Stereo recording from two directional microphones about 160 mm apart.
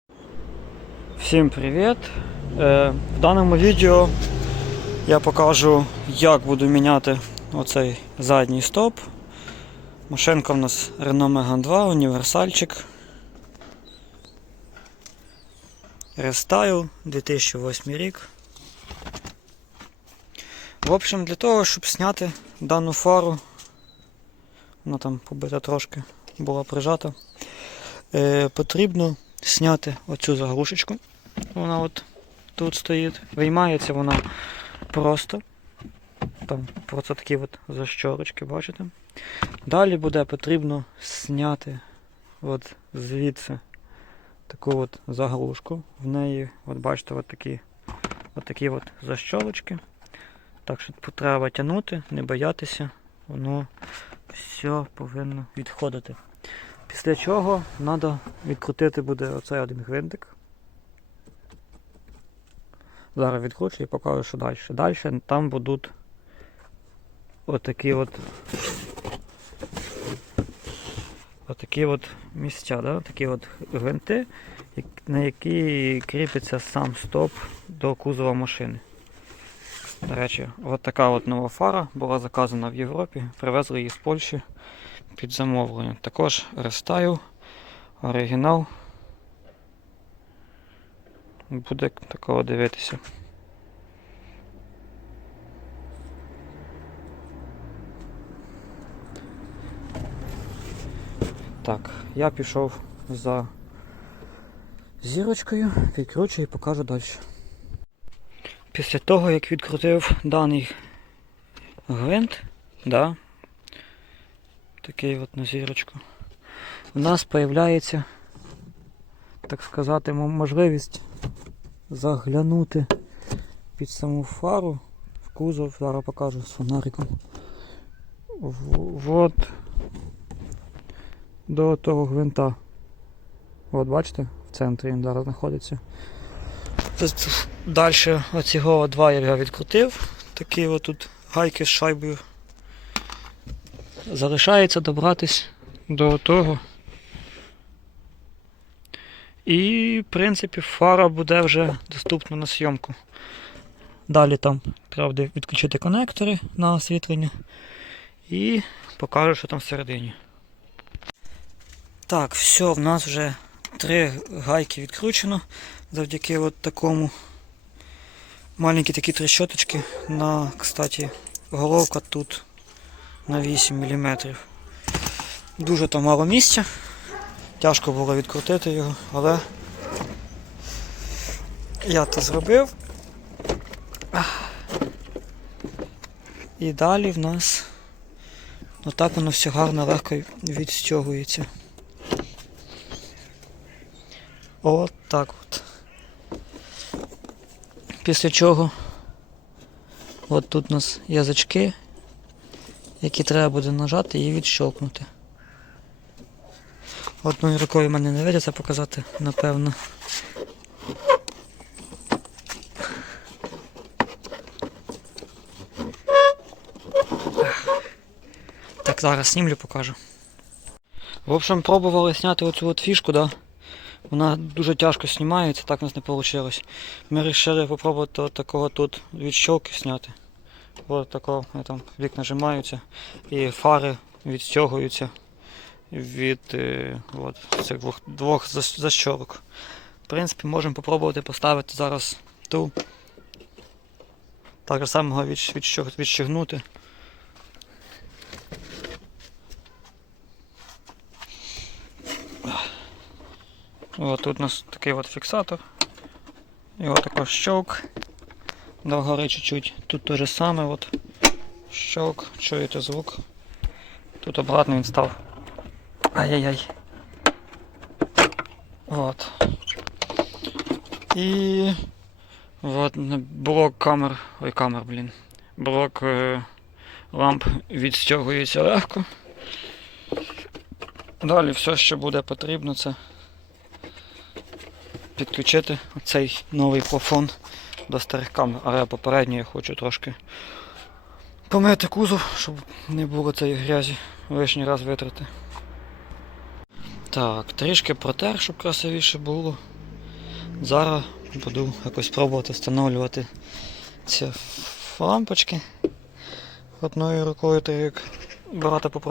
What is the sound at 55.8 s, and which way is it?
Speech, 40° right (ahead or behind).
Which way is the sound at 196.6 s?
10° right (ahead or behind).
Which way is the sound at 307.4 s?
25° right (ahead or behind).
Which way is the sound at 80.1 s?
15° right (ahead or behind).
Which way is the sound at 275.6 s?
5° right (ahead or behind).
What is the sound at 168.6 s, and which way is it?
Speech, 5° right (ahead or behind).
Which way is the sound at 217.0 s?
5° left (ahead or behind).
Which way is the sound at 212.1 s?
Centre (ahead or behind).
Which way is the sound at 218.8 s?
5° left (ahead or behind).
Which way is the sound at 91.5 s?
15° right (ahead or behind).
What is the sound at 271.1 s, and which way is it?
Speech, 30° right (ahead or behind).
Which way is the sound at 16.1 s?
5° left (ahead or behind).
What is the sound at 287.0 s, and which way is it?
Speech, 5° right (ahead or behind).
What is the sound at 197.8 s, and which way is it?
Speech, 5° right (ahead or behind).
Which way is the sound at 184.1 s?
5° left (ahead or behind).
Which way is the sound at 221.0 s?
10° right (ahead or behind).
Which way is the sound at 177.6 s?
15° left (ahead or behind).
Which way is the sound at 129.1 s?
15° right (ahead or behind).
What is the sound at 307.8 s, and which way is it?
Speech, 10° right (ahead or behind).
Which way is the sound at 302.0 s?
20° right (ahead or behind).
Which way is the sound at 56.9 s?
15° right (ahead or behind).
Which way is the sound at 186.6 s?
15° right (ahead or behind).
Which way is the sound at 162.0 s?
Centre (ahead or behind).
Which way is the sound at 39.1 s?
25° right (ahead or behind).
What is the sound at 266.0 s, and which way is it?
Speech, 20° right (ahead or behind).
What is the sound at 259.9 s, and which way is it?
Speech, 20° right (ahead or behind).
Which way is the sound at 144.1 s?
40° right (ahead or behind).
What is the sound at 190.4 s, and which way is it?
Speech, 25° right (ahead or behind).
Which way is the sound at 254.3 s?
20° right (ahead or behind).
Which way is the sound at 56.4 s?
30° right (ahead or behind).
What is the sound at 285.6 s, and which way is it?
Speech, 35° right (ahead or behind).